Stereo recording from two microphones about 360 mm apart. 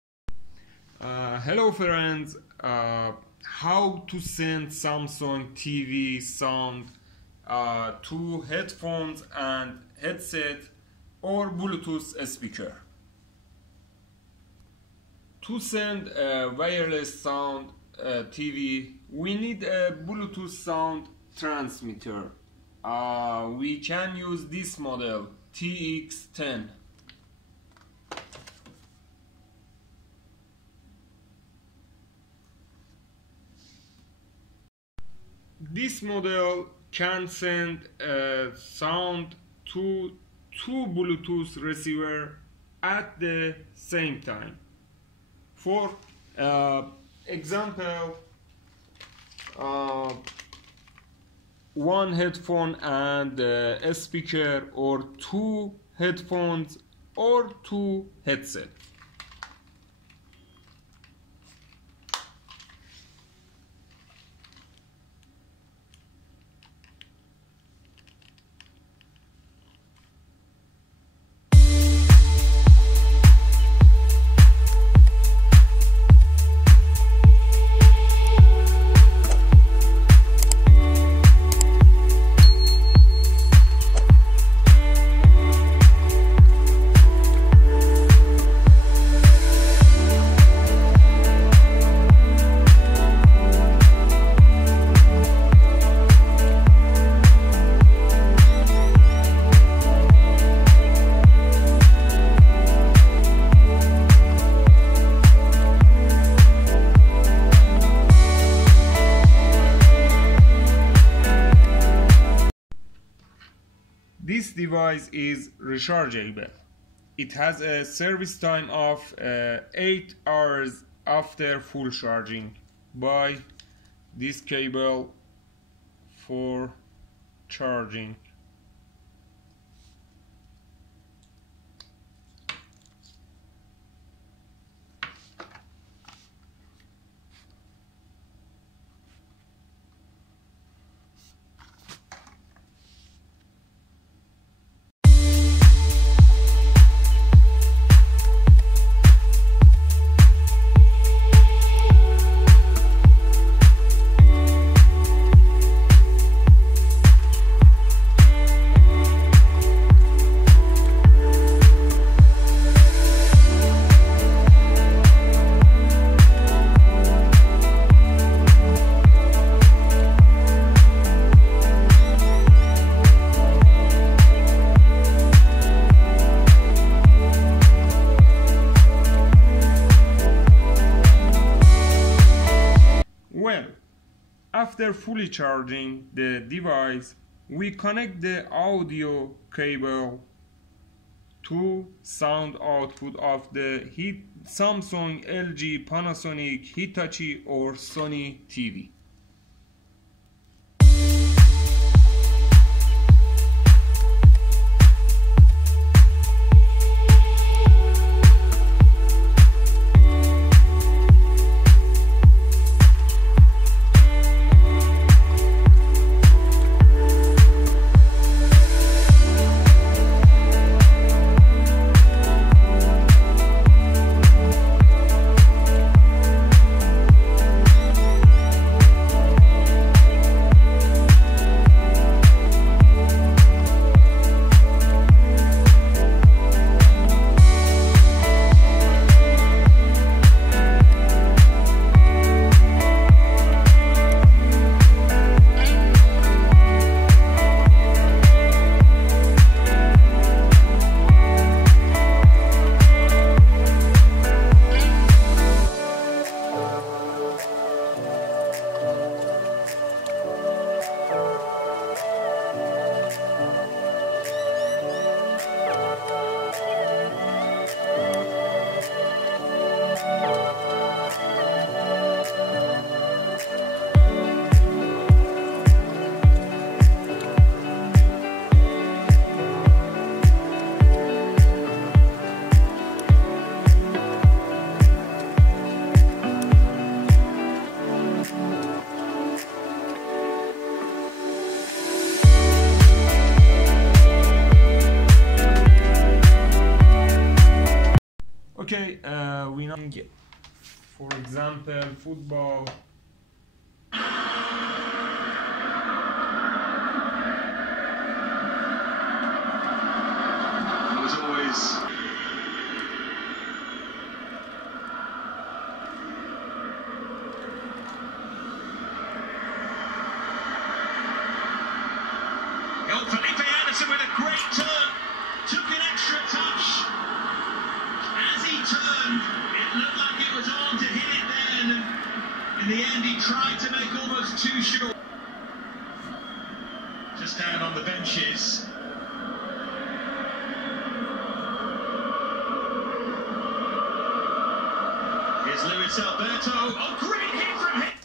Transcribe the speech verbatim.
Uh, hello friends, uh, how to send Samsung T V sound uh, to headphones and headset or Bluetooth speaker. To send a wireless sound uh, T V, we need a Bluetooth sound transmitter. Uh, we can use this model T X ten. This model can send uh, sound to two Bluetooth receivers at the same time. For uh, example, uh, one headphone and uh, a speaker, or two headphones or two headsets. This device is rechargeable. It has a service time of uh, eight hours after full charging by this cable for charging. Well, After fully charging the device, we connect the audio cable to sound output of the Samsung, L G, Panasonic, Hitachi or Sony T V. Okay, uh, we know, for example, football. As always. El Felipe Anderson with a great turn, took an extra touch. As he turned, it looked like it was on to hit it then, and in the end he tried to make almost too short. Just down on the benches. Here's Luis Alberto. Oh, great hit from him!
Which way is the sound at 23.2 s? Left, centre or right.
Centre.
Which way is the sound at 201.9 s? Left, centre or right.
Centre.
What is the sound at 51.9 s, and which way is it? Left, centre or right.
Speech, centre.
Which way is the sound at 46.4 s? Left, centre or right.
Left.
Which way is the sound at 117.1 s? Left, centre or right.
Left.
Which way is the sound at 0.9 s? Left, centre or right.
Left.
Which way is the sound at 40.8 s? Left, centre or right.
Centre.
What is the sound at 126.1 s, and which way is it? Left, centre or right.
Speech, left.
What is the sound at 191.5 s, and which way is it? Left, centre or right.
Speech, left.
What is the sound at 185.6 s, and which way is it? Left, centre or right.
Speech, left.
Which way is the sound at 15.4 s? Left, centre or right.
Centre.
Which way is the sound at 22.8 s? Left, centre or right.
Centre.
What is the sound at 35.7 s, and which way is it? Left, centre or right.
Speech, centre.